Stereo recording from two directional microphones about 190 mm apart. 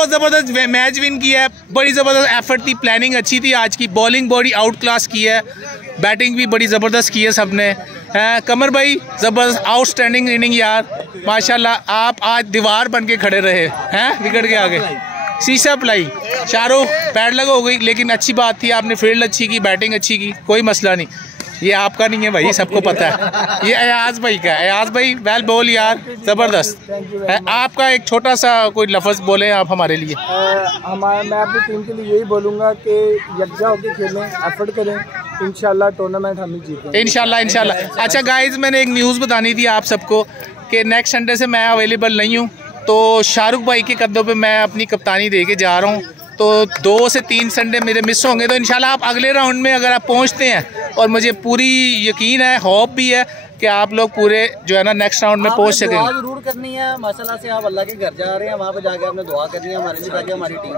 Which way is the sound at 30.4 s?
20° right (ahead or behind).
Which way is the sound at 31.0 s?
30° right (ahead or behind).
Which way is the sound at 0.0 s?
5° left (ahead or behind).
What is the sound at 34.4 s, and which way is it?
Speech, 10° right (ahead or behind).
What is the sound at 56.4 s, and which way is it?
Speech, 30° right (ahead or behind).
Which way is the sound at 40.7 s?
5° left (ahead or behind).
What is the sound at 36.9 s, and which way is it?
Speech, 5° left (ahead or behind).